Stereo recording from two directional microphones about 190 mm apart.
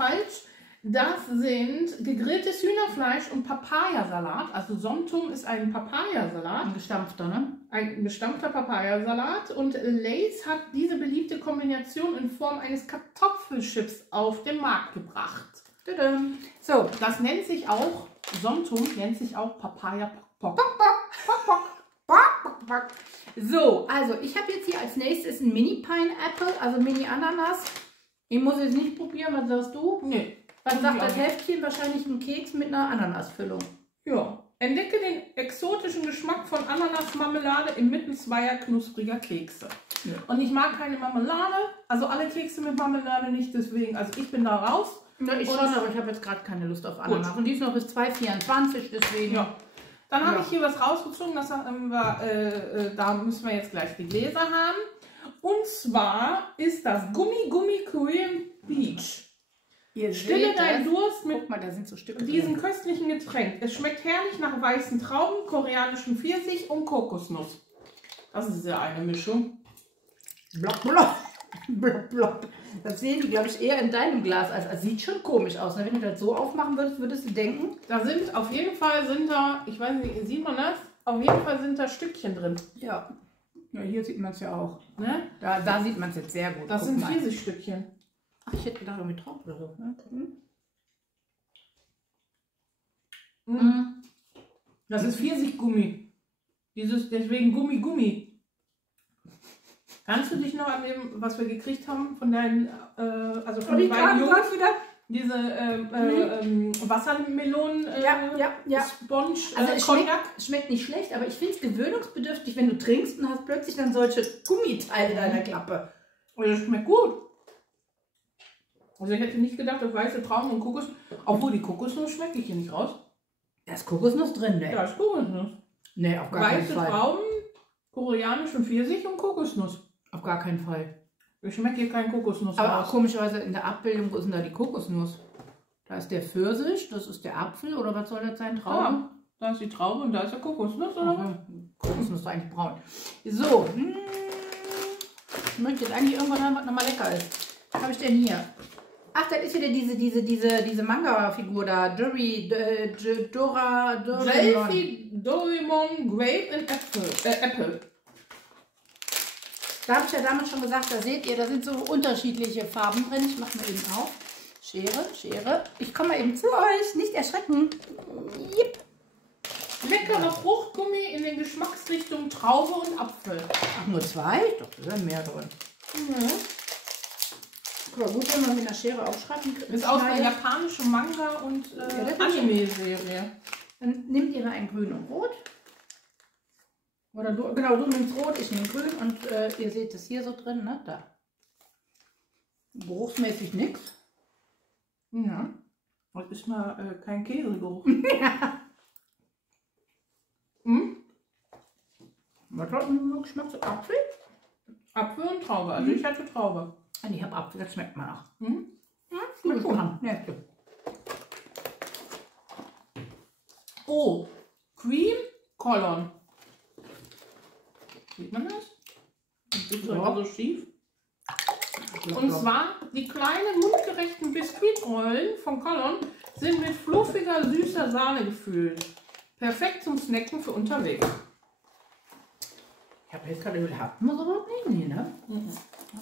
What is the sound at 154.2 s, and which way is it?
A man's voice, 15° left (ahead or behind).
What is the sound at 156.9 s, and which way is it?
Speech, 5° right (ahead or behind).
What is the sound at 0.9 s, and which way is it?
Speech, 15° left (ahead or behind).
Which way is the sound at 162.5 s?
15° right (ahead or behind).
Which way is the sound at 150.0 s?
10° right (ahead or behind).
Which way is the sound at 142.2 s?
10° right (ahead or behind).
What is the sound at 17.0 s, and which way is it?
Speech, 15° left (ahead or behind).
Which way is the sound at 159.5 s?
10° right (ahead or behind).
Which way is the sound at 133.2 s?
10° right (ahead or behind).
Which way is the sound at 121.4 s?
15° left (ahead or behind).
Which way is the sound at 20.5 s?
5° right (ahead or behind).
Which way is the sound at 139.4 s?
5° left (ahead or behind).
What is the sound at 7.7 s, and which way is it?
Speech, 15° left (ahead or behind).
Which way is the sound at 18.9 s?
15° left (ahead or behind).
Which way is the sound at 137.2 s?
10° right (ahead or behind).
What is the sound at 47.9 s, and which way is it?
Speech, 10° right (ahead or behind).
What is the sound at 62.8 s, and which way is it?
Speech, 20° left (ahead or behind).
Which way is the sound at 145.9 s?
Centre (ahead or behind).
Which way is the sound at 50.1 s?
15° left (ahead or behind).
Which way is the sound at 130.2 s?
10° right (ahead or behind).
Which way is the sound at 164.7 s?
25° right (ahead or behind).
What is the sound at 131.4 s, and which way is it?
Speech, 15° left (ahead or behind).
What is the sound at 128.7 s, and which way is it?
Speech, 15° left (ahead or behind).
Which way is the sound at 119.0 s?
15° left (ahead or behind).